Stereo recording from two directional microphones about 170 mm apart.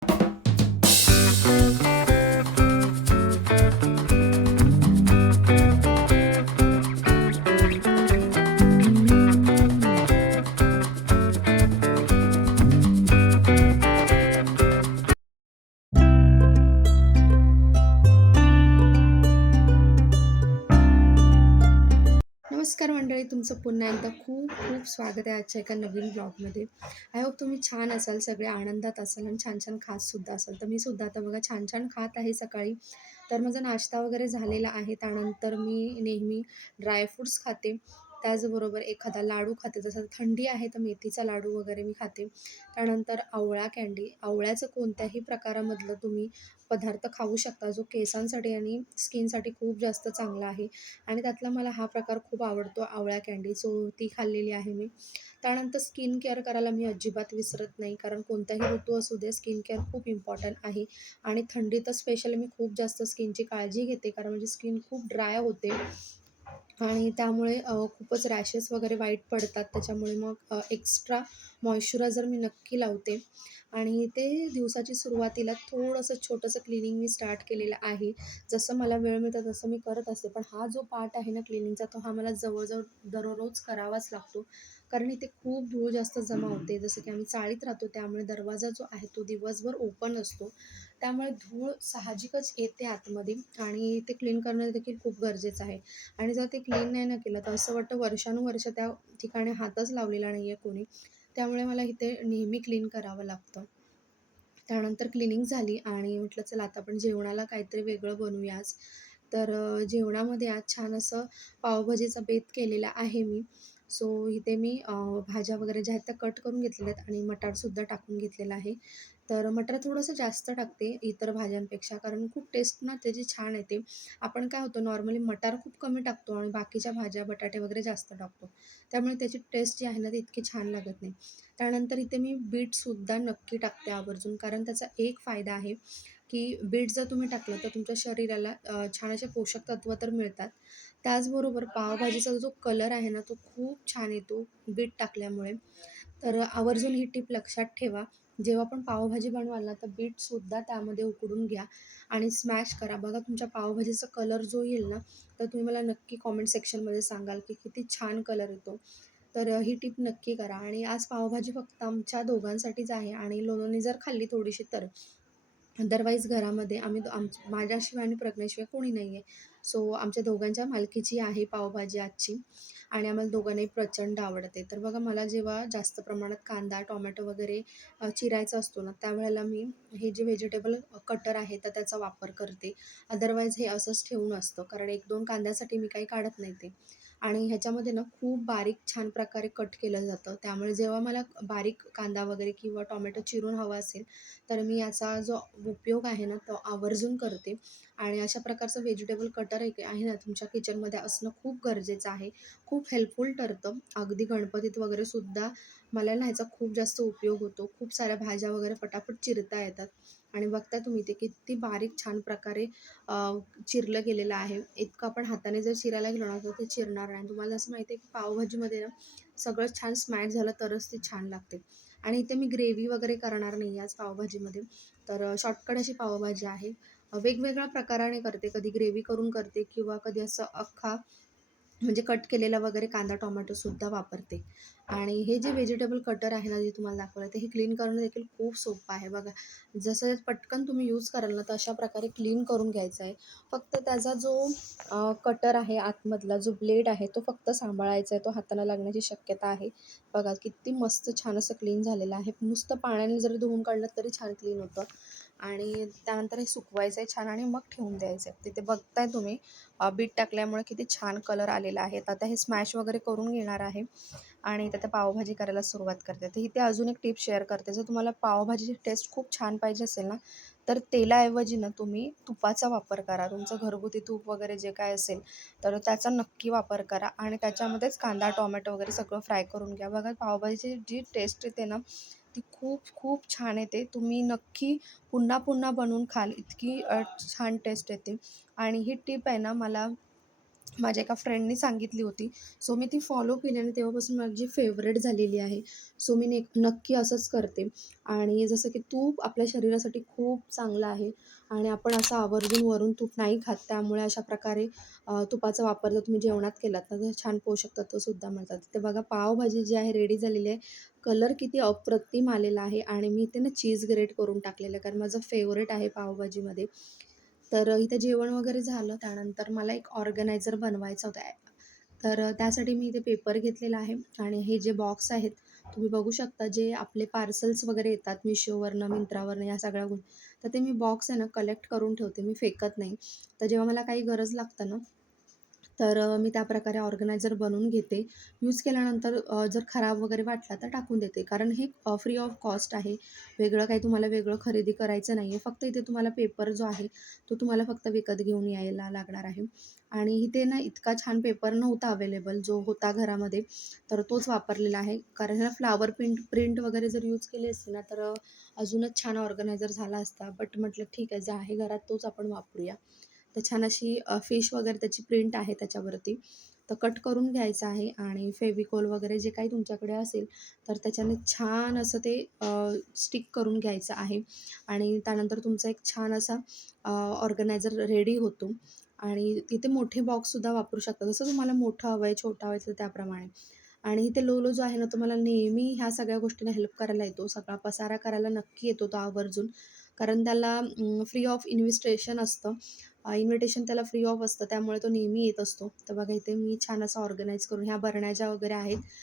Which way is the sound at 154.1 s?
15° right (ahead or behind).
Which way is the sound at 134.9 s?
20° right (ahead or behind).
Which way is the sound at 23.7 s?
25° right (ahead or behind).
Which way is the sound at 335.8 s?
10° right (ahead or behind).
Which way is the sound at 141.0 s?
20° right (ahead or behind).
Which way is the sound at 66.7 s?
25° right (ahead or behind).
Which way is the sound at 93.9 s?
15° right (ahead or behind).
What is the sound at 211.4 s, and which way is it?
Speech, 20° right (ahead or behind).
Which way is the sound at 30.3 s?
55° right (ahead or behind).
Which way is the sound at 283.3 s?
10° right (ahead or behind).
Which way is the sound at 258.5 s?
10° right (ahead or behind).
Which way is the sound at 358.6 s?
5° right (ahead or behind).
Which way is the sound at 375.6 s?
10° right (ahead or behind).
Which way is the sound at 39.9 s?
25° right (ahead or behind).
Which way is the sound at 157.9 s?
15° right (ahead or behind).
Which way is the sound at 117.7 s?
20° right (ahead or behind).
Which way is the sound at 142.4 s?
20° right (ahead or behind).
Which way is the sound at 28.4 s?
25° right (ahead or behind).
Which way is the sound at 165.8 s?
20° right (ahead or behind).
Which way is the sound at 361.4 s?
10° right (ahead or behind).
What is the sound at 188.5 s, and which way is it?
Speech, 20° right (ahead or behind).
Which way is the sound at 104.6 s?
20° right (ahead or behind).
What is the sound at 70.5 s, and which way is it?
Speech, 25° right (ahead or behind).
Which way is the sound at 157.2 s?
45° right (ahead or behind).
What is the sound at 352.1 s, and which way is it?
A woman's voice, 15° right (ahead or behind).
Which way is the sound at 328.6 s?
10° right (ahead or behind).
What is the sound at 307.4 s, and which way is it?
Speech, 15° left (ahead or behind).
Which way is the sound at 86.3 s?
20° right (ahead or behind).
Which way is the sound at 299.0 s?
15° right (ahead or behind).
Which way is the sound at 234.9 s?
15° right (ahead or behind).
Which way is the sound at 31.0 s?
25° right (ahead or behind).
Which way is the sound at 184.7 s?
20° right (ahead or behind).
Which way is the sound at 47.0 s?
25° right (ahead or behind).